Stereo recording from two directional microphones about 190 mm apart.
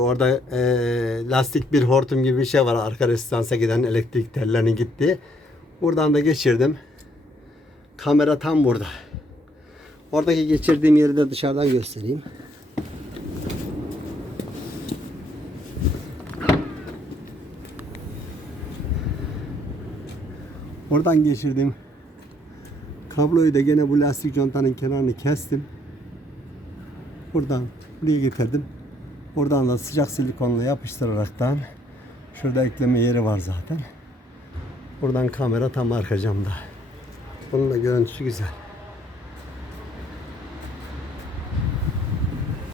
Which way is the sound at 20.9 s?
10° left (ahead or behind).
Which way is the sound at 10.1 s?
Centre (ahead or behind).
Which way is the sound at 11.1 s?
30° right (ahead or behind).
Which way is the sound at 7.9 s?
Centre (ahead or behind).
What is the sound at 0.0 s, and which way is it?
Speech, 5° left (ahead or behind).